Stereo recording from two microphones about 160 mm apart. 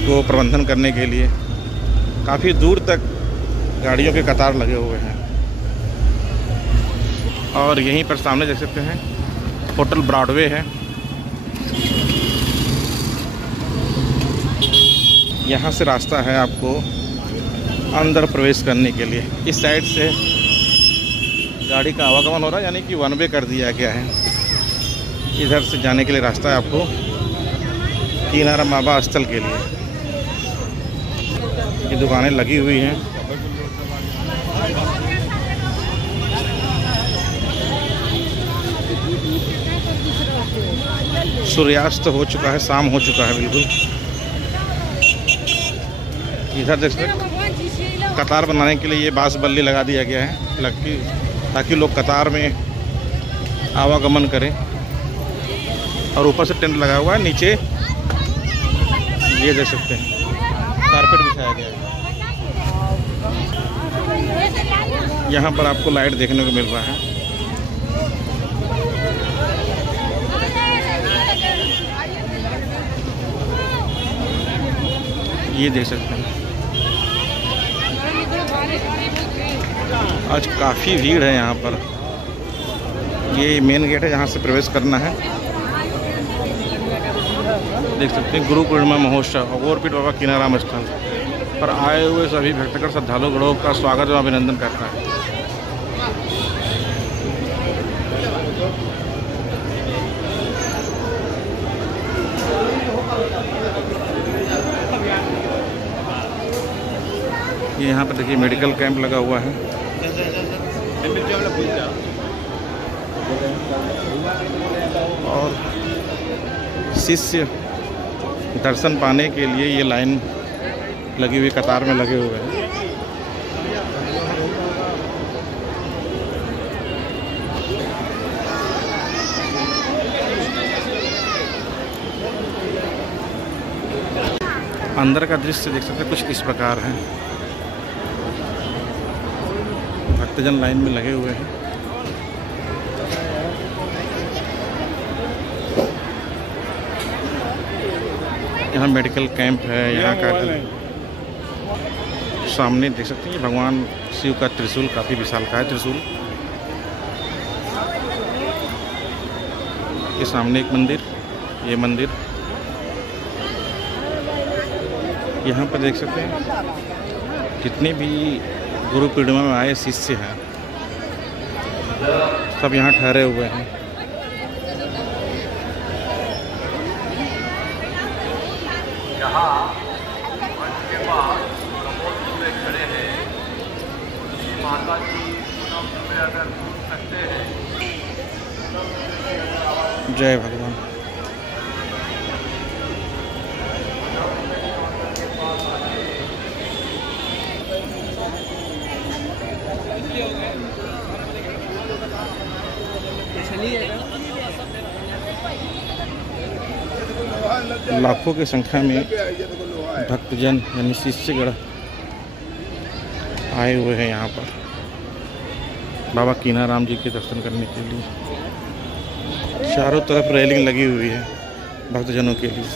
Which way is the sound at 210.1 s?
35° left (ahead or behind).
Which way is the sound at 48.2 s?
Centre (ahead or behind).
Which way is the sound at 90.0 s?
5° right (ahead or behind).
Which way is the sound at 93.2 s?
10° right (ahead or behind).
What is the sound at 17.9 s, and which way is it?
Speech, 15° left (ahead or behind).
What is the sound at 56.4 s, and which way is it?
A man's voice, 5° right (ahead or behind).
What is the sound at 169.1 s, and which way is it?
Speech, 10° right (ahead or behind).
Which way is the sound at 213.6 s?
5° right (ahead or behind).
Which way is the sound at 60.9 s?
25° right (ahead or behind).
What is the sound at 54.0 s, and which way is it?
A man's voice, 5° left (ahead or behind).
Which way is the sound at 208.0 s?
25° left (ahead or behind).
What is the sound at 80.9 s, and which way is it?
Speech, 10° left (ahead or behind).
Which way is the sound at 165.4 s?
5° left (ahead or behind).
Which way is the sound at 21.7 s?
15° left (ahead or behind).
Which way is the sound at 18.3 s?
5° left (ahead or behind).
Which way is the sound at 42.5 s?
10° left (ahead or behind).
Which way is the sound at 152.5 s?
Centre (ahead or behind).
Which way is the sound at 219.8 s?
Centre (ahead or behind).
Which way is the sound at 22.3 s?
20° left (ahead or behind).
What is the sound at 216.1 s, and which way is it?
Speech, 15° left (ahead or behind).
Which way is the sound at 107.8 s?
5° right (ahead or behind).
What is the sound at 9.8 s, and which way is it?
Speech, 5° right (ahead or behind).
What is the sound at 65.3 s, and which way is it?
A man's voice, 5° right (ahead or behind).